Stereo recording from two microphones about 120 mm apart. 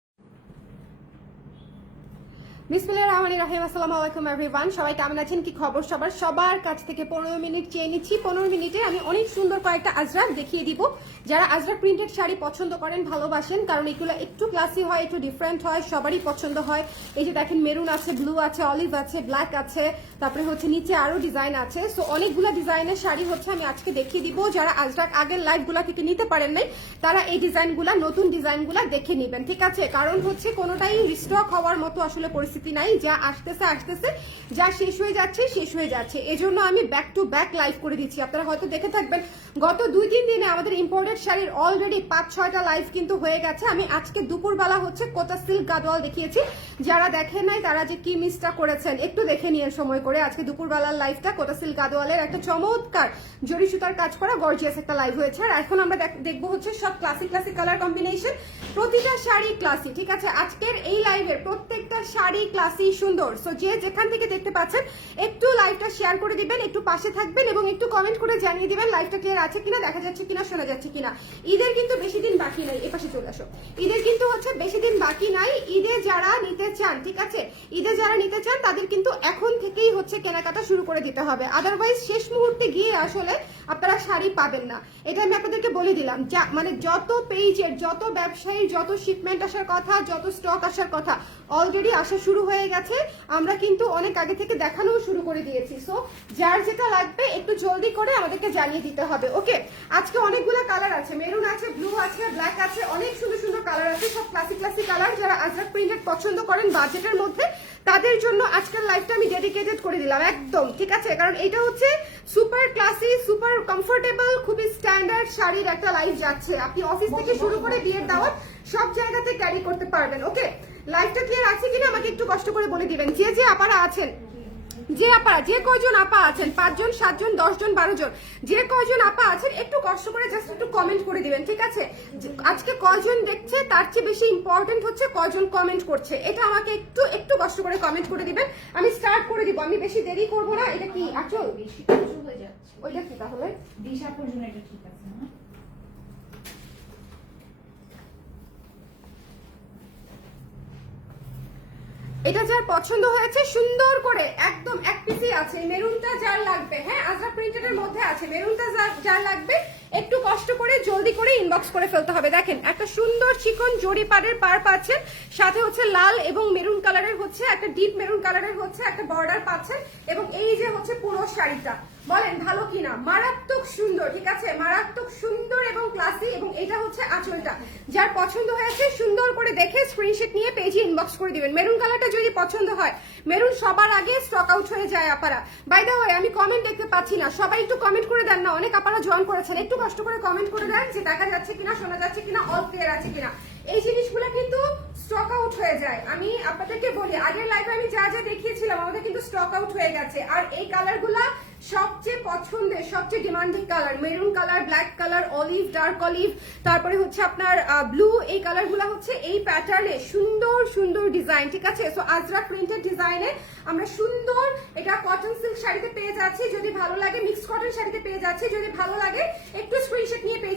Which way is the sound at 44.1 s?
30° right (ahead or behind).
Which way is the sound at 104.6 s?
30° right (ahead or behind).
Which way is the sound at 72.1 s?
45° right (ahead or behind).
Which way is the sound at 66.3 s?
30° right (ahead or behind).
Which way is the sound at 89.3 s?
35° right (ahead or behind).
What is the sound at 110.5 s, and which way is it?
A woman's voice, 30° right (ahead or behind).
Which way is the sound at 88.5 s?
45° right (ahead or behind).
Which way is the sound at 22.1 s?
40° right (ahead or behind).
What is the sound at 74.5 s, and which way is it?
A child's voice, 35° right (ahead or behind).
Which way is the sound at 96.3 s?
40° right (ahead or behind).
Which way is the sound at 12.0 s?
30° right (ahead or behind).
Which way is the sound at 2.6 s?
35° right (ahead or behind).